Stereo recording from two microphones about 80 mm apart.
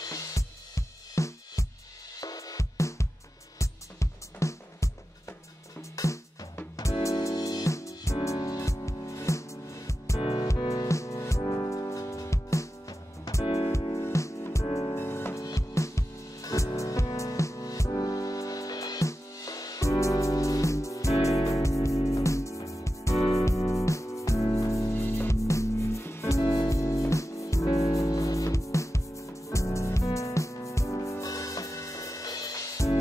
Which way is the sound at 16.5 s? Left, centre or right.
Left.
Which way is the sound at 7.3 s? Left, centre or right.
Left.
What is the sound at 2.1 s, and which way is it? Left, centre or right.
Music, left.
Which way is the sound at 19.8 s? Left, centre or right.
Left.